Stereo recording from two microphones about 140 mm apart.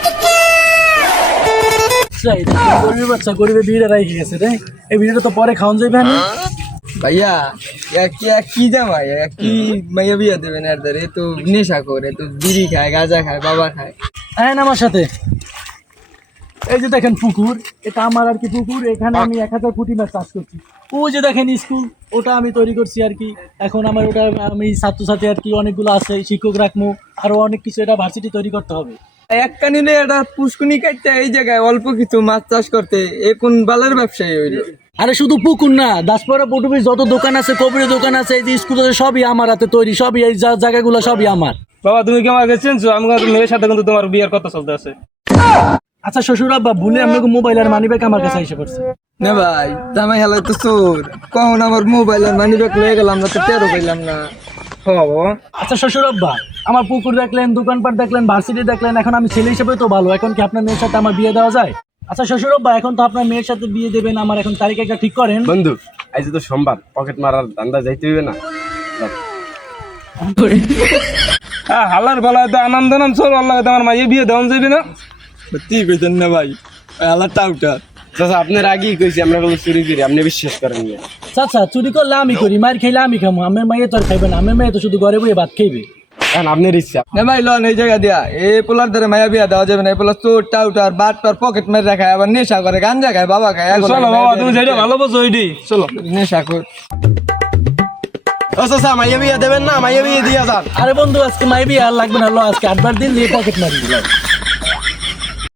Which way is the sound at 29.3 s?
55° left (ahead or behind).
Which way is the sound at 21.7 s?
75° right (ahead or behind).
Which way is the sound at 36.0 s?
45° left (ahead or behind).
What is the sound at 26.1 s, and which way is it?
Speech, 65° left (ahead or behind).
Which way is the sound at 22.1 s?
55° right (ahead or behind).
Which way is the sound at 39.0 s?
35° left (ahead or behind).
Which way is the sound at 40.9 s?
5° left (ahead or behind).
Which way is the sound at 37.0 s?
Centre (ahead or behind).